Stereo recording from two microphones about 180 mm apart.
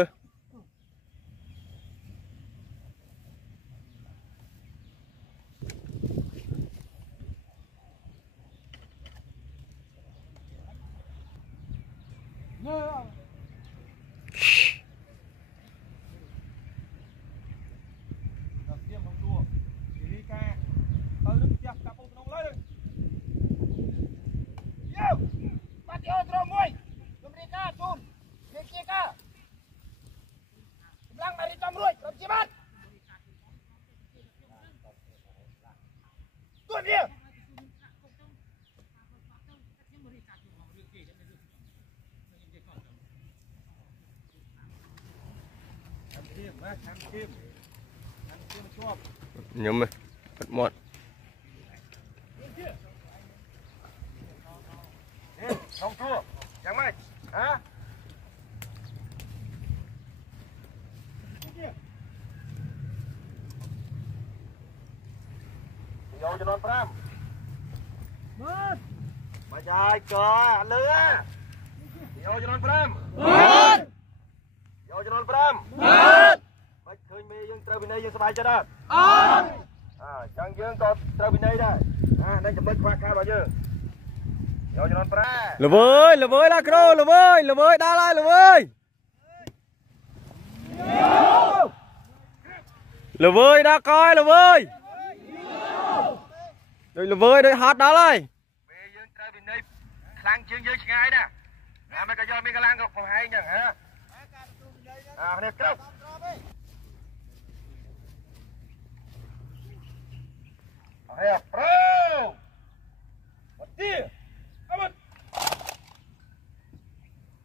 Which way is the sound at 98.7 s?
65° right (ahead or behind).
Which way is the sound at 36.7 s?
20° right (ahead or behind).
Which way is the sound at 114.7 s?
50° right (ahead or behind).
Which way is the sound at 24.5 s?
5° right (ahead or behind).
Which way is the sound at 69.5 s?
40° left (ahead or behind).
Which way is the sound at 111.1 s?
55° right (ahead or behind).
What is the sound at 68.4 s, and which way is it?
Speech, 45° right (ahead or behind).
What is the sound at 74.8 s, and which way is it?
Vehicle, 50° left (ahead or behind).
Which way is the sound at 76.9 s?
45° left (ahead or behind).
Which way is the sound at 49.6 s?
5° right (ahead or behind).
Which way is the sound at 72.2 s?
50° left (ahead or behind).